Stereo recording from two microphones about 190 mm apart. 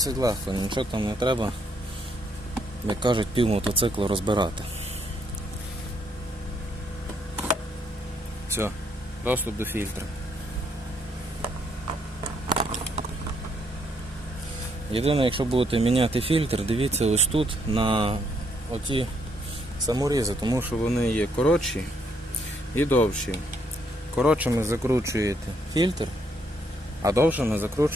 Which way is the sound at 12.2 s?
25° right (ahead or behind).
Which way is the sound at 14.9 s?
30° right (ahead or behind).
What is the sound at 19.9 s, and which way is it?
Speech, 20° right (ahead or behind).